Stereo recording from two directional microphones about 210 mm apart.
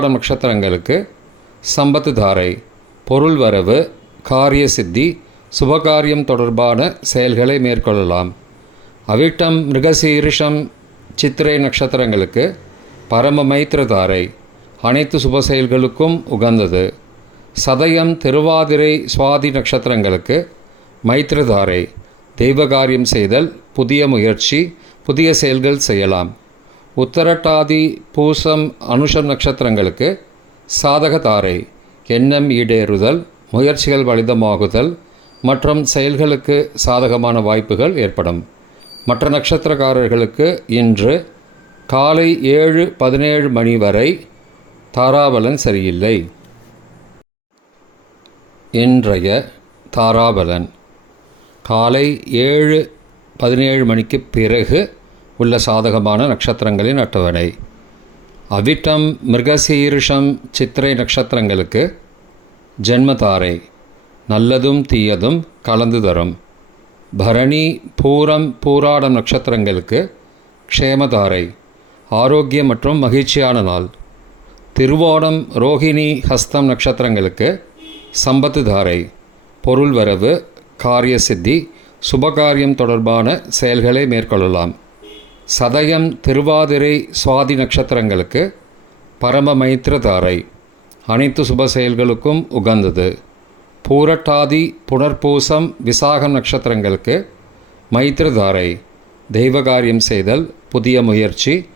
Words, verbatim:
நட்சத்திரங்களுக்கு சம்பத்து தாரை, பொருள் வரவு, காரிய சித்தி, சுபகாரியம் தொடர்பான செயல்களை மேற்கொள்ளலாம். அவிட்டம், மிருகசீரிஷம், சித்திரை நட்சத்திரங்களுக்கு பரம மைத்திர தாரை, அனைத்து சுப செயல்களுக்கும் உகந்தது. சதயம், திருவாதிரை, சுவாதி நட்சத்திரங்களுக்கு மைத்திரதாரை, தெய்வகாரியம் செய்தல், புதிய முயற்சி, புதிய செயல்கள் செய்யலாம். உத்தரட்டாதி, பூசம், அனுஷம் நட்சத்திரங்களுக்கு சாதக தாரை, எண்ணம் ஈடேறுதல், முயற்சிகள் பலிதமாகுதல் மற்றும் செயல்களுக்கு சாதகமான வாய்ப்புகள் ஏற்படும். மற்ற நட்சத்திரக்காரர்களுக்கு இன்று காலை ஏழு பதினேழு மணி வரை தாராபலன் சரியில்லை. இன்றைய தாராபலன் காலை ஏழு பதினேழு மணிக்கு பிறகு உள்ள சாதகமான நட்சத்திரங்களின் அட்டவணை. அவிட்டம், மிருகசீரிஷம், சித்திரை நட்சத்திரங்களுக்கு ஜென்மதாரை, நல்லதும் தீயதும் கலந்து தரும். பரணி, பூரம், பூராடம் நட்சத்திரங்களுக்கு க்ஷேமதாரை, ஆரோக்கியம் மற்றும் மகிழ்ச்சியான நாள். திருவோணம், ரோகிணி, ஹஸ்தம் நட்சத்திரங்களுக்கு சம்பத்து தாரை, பொருள் வரவு, காரிய சித்தி, சுபகாரியம் தொடர்பான செயல்களை மேற்கொள்ளலாம். சதயம், திருவாதிரை, சுவாதி நட்சத்திரங்களுக்கு பரம மைத்திர தாரை, அனைத்து சுப செயல்களுக்கும் உகந்தது. பூரட்டாதி, புனர்பூசம், விசாகம் நட்சத்திரங்களுக்கு மைத்திர தாரை, தெய்வகாரியம் செய்தல், புதிய முயற்சி,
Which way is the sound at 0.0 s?
30° right (ahead or behind).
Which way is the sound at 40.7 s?
25° right (ahead or behind).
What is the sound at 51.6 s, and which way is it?
Speech, 30° right (ahead or behind).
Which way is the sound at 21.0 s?
30° right (ahead or behind).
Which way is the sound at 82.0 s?
30° right (ahead or behind).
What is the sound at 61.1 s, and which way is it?
Speech, 30° right (ahead or behind).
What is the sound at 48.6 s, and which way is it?
Speech, 20° right (ahead or behind).